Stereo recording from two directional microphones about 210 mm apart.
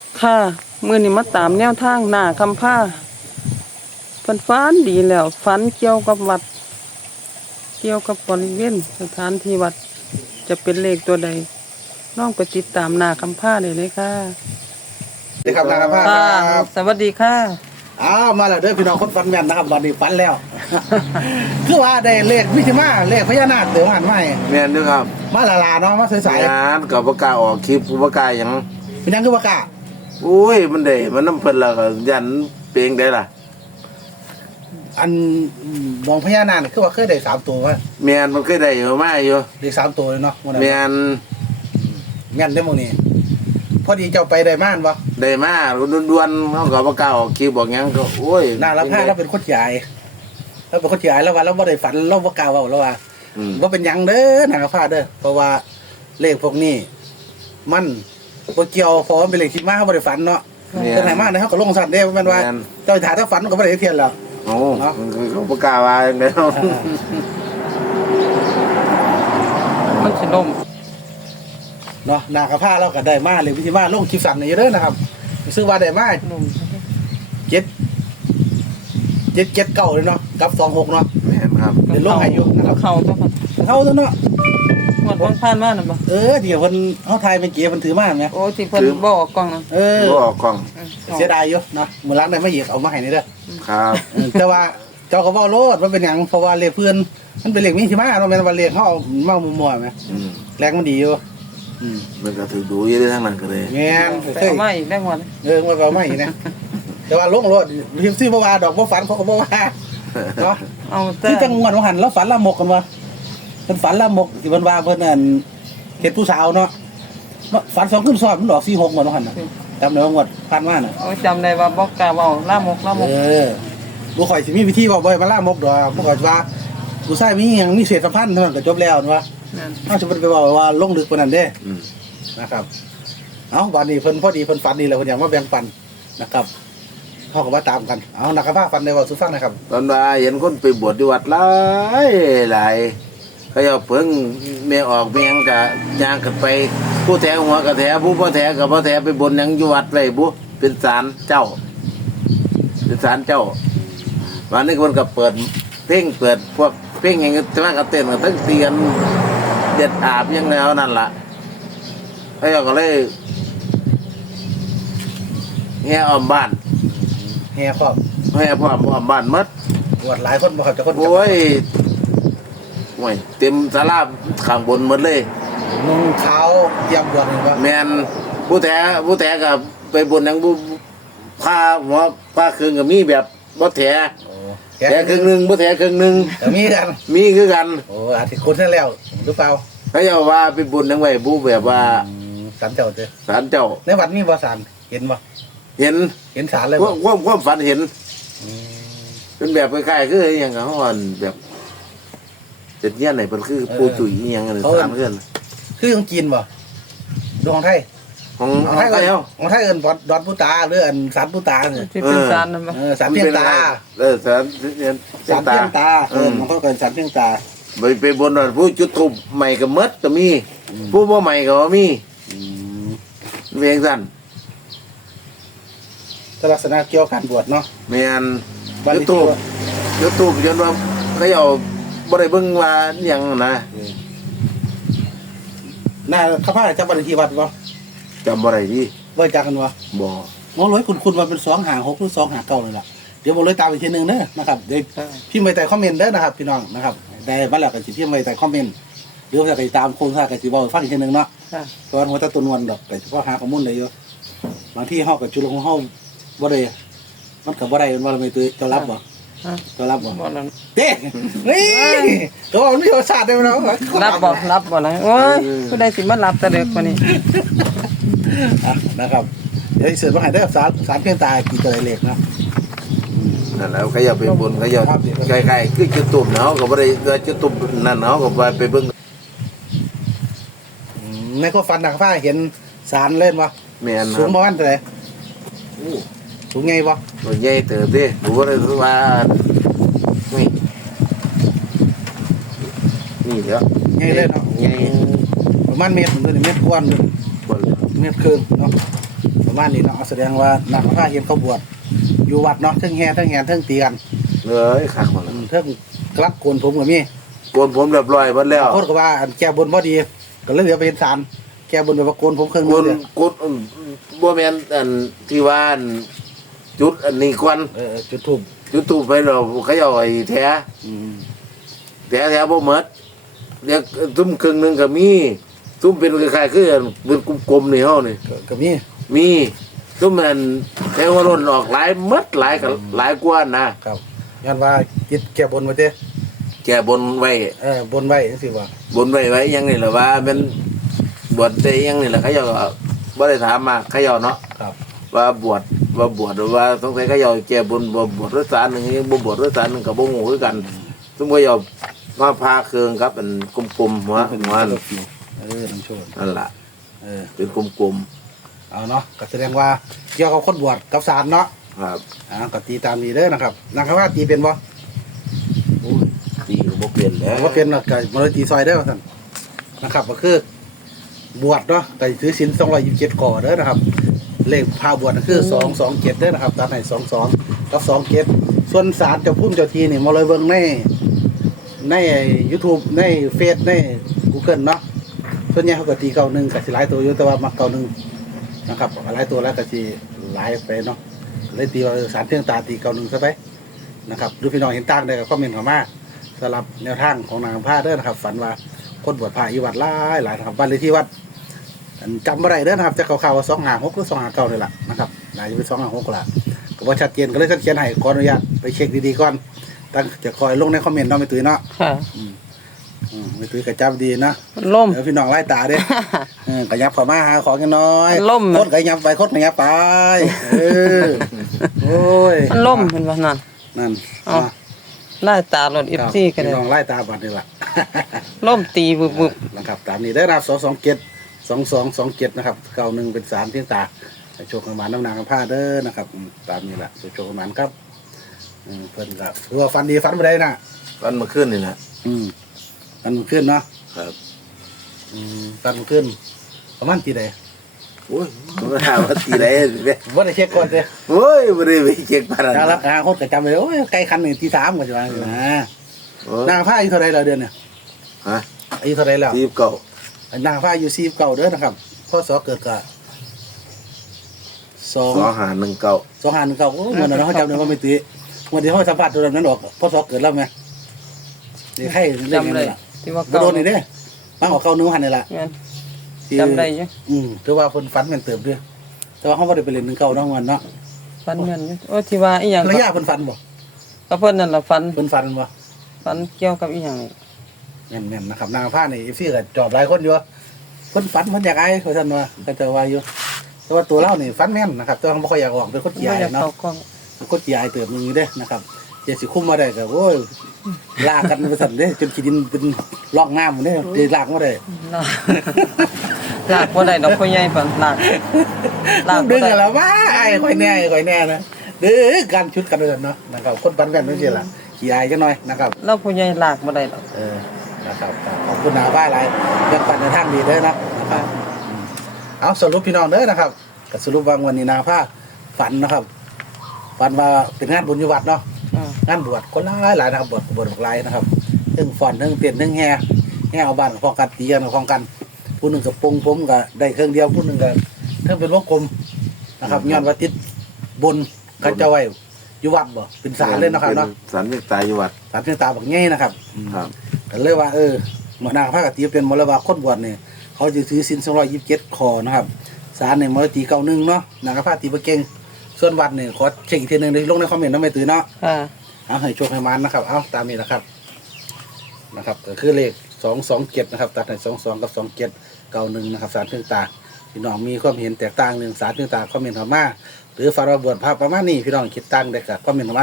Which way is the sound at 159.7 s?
15° right (ahead or behind).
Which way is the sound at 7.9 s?
5° left (ahead or behind).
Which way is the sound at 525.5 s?
45° right (ahead or behind).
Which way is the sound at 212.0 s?
15° right (ahead or behind).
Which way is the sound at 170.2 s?
50° right (ahead or behind).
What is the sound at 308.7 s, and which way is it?
Speech, 40° right (ahead or behind).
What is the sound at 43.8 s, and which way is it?
Speech, 50° right (ahead or behind).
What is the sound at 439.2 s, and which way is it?
Speech, 50° right (ahead or behind).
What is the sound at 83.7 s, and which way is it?
Music, 30° right (ahead or behind).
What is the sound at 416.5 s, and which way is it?
Speech, 40° right (ahead or behind).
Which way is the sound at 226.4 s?
35° right (ahead or behind).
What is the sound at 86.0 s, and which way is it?
A man's voice, 35° right (ahead or behind).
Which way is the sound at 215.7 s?
35° right (ahead or behind).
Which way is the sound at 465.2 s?
15° right (ahead or behind).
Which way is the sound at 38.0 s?
15° right (ahead or behind).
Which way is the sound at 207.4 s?
50° right (ahead or behind).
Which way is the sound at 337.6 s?
45° right (ahead or behind).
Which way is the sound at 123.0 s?
35° right (ahead or behind).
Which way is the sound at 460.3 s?
45° right (ahead or behind).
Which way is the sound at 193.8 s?
50° right (ahead or behind).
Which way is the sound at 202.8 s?
15° right (ahead or behind).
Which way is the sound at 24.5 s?
15° right (ahead or behind).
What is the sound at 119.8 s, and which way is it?
Speech, 35° right (ahead or behind).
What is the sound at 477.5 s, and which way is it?
A man's voice, 45° right (ahead or behind).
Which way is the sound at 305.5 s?
45° right (ahead or behind).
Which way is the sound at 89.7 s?
35° right (ahead or behind).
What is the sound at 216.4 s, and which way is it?
A man's voice, 35° right (ahead or behind).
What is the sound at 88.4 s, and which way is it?
Speech, 5° left (ahead or behind).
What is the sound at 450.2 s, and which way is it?
Speech, 45° right (ahead or behind).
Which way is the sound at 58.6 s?
45° right (ahead or behind).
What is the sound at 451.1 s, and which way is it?
Speech, 15° right (ahead or behind).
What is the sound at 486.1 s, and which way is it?
Speech, 5° left (ahead or behind).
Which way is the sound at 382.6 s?
45° right (ahead or behind).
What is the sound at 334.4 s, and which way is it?
Speech, 45° right (ahead or behind).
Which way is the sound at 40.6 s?
15° right (ahead or behind).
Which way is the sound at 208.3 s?
15° right (ahead or behind).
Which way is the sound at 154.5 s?
15° right (ahead or behind).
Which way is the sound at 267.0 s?
40° right (ahead or behind).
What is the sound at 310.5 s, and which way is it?
Speech, 40° right (ahead or behind).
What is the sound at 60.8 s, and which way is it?
Speech, 20° right (ahead or behind).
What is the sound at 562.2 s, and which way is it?
Speech, 45° right (ahead or behind).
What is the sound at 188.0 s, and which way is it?
Speech, 45° right (ahead or behind).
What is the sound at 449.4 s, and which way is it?
Speech, 15° right (ahead or behind).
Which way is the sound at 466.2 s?
45° right (ahead or behind).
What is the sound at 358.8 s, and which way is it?
Speech, 45° right (ahead or behind).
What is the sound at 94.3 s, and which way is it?
A man's voice, 40° right (ahead or behind).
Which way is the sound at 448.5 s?
5° left (ahead or behind).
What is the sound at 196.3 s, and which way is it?
Speech, 50° right (ahead or behind).